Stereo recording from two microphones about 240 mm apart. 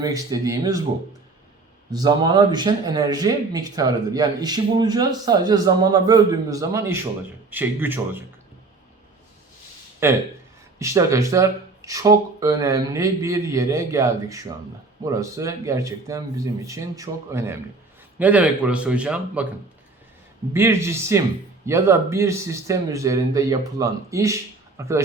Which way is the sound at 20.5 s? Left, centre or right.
Centre.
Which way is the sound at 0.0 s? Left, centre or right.
Centre.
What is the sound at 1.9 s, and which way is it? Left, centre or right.
Speech, centre.